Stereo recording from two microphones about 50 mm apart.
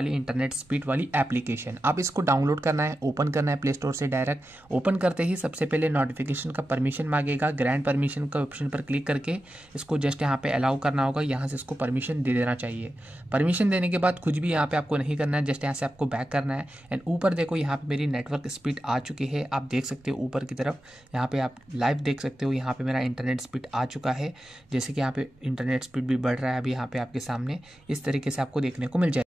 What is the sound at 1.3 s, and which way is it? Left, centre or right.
Speech, right.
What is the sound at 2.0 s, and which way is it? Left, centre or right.
Speech, right.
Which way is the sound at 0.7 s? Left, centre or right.
Right.